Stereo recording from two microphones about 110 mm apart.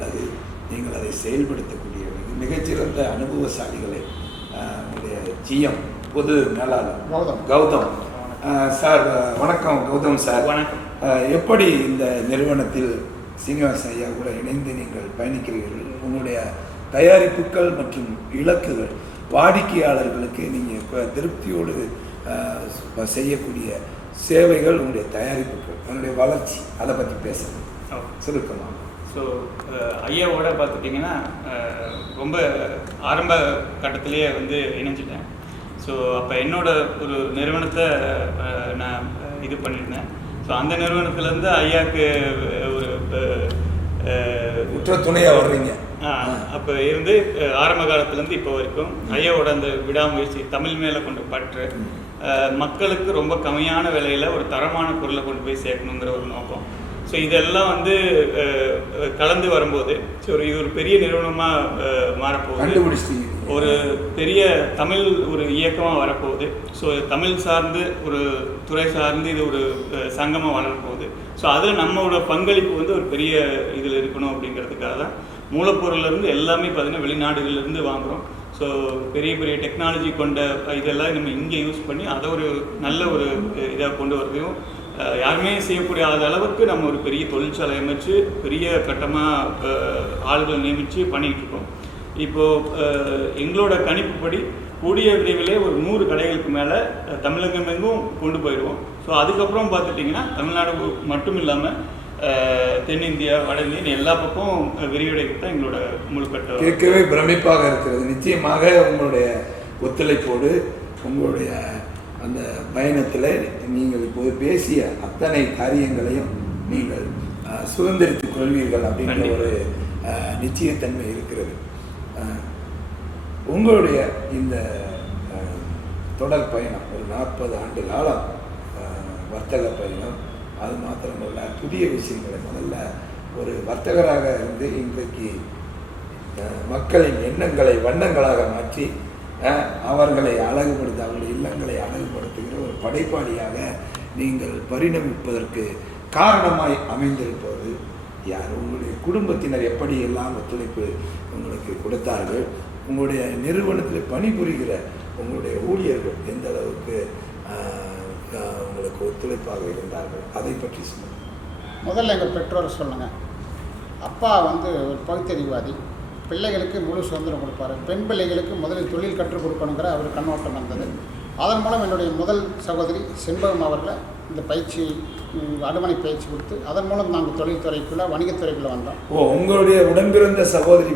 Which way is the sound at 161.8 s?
Centre (ahead or behind).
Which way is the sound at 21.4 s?
15° right (ahead or behind).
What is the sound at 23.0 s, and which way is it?
A man's voice, 15° right (ahead or behind).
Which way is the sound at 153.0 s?
15° right (ahead or behind).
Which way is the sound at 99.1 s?
10° left (ahead or behind).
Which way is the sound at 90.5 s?
5° left (ahead or behind).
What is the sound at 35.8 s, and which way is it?
A man's voice, centre (ahead or behind).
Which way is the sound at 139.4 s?
15° right (ahead or behind).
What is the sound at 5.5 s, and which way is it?
A man's voice, 15° right (ahead or behind).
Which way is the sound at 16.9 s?
10° right (ahead or behind).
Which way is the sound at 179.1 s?
20° right (ahead or behind).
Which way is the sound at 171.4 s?
Centre (ahead or behind).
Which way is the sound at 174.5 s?
Centre (ahead or behind).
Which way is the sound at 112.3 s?
15° right (ahead or behind).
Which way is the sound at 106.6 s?
20° right (ahead or behind).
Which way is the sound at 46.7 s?
Centre (ahead or behind).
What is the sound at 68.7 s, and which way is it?
A man's voice, 5° left (ahead or behind).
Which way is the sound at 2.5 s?
10° right (ahead or behind).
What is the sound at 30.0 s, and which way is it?
A man's voice, 15° left (ahead or behind).